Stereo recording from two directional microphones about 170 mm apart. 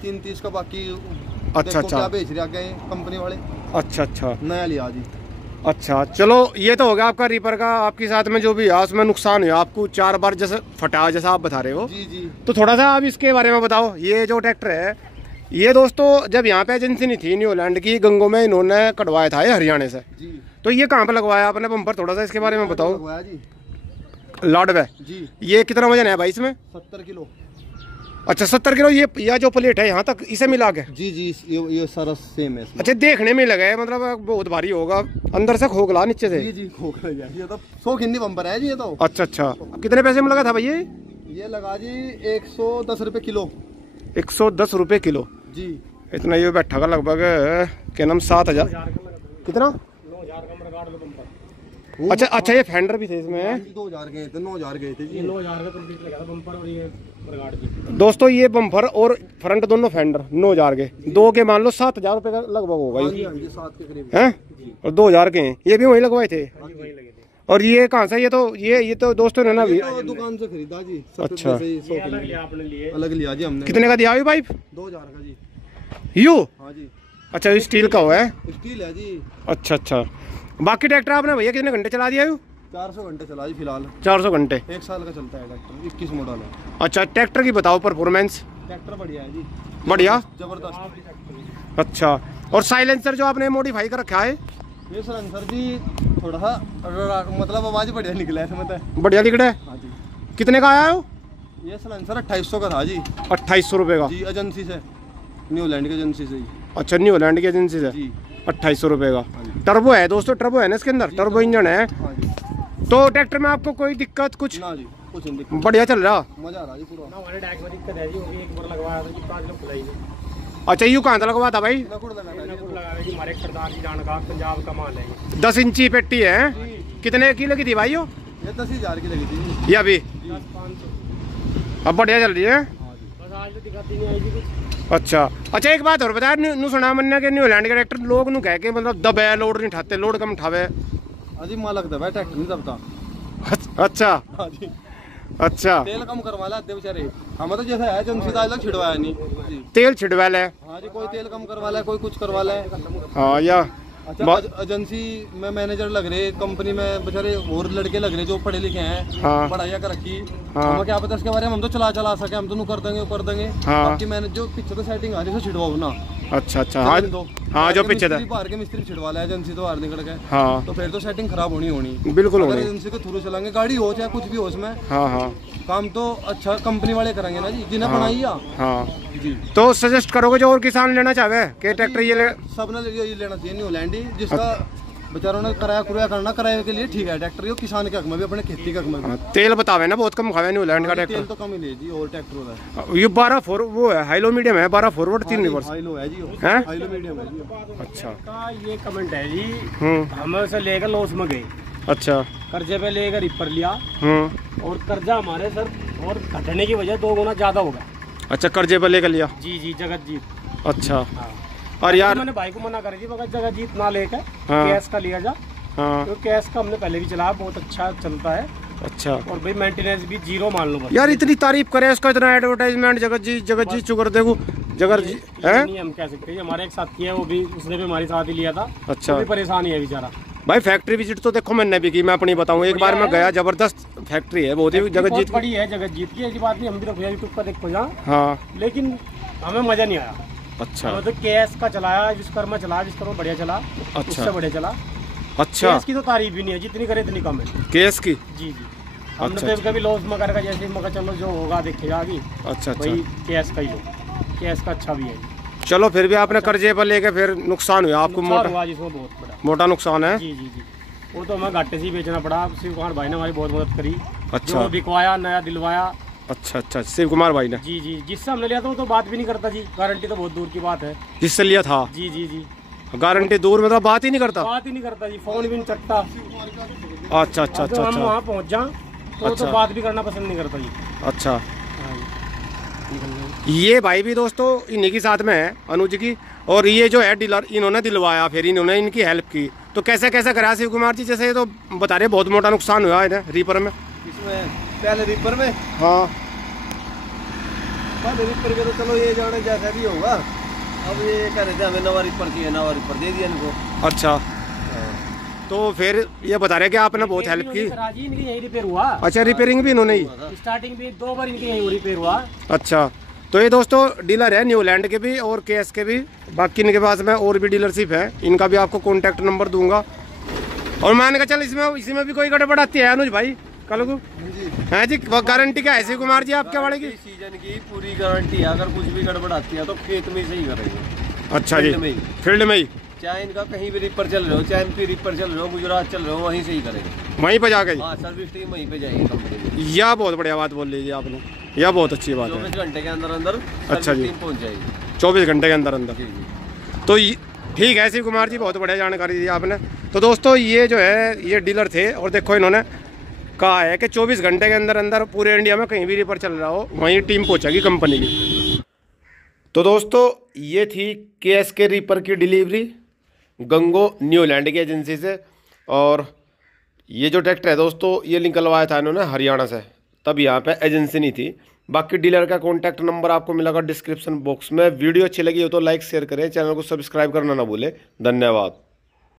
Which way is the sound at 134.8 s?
10° right (ahead or behind).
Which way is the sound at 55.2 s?
35° left (ahead or behind).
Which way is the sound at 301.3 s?
15° right (ahead or behind).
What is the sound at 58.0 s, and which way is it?
Speech, 10° right (ahead or behind).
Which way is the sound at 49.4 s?
20° left (ahead or behind).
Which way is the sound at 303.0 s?
60° right (ahead or behind).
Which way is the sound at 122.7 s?
20° right (ahead or behind).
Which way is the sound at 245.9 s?
10° right (ahead or behind).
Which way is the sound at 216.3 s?
5° right (ahead or behind).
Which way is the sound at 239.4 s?
10° right (ahead or behind).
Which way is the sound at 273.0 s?
Centre (ahead or behind).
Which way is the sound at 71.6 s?
50° left (ahead or behind).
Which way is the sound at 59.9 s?
10° left (ahead or behind).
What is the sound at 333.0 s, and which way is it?
Speech, 5° right (ahead or behind).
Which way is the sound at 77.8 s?
5° left (ahead or behind).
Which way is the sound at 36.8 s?
25° left (ahead or behind).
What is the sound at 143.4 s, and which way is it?
A man's voice, 5° left (ahead or behind).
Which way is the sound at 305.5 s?
5° left (ahead or behind).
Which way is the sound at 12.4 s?
25° right (ahead or behind).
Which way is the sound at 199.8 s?
5° left (ahead or behind).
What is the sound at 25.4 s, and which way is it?
Speech, 5° right (ahead or behind).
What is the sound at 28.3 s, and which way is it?
Speech, 5° right (ahead or behind).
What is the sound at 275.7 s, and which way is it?
Speech, 15° right (ahead or behind).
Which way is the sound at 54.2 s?
15° left (ahead or behind).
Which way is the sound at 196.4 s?
10° right (ahead or behind).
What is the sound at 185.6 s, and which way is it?
Speech, centre (ahead or behind).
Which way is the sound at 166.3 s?
5° left (ahead or behind).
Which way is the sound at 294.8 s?
15° right (ahead or behind).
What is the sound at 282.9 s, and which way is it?
Vehicle, 25° right (ahead or behind).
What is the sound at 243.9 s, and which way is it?
Speech, centre (ahead or behind).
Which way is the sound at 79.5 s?
10° right (ahead or behind).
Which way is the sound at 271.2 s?
Centre (ahead or behind).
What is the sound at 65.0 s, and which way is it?
Speech, 15° right (ahead or behind).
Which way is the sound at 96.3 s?
Centre (ahead or behind).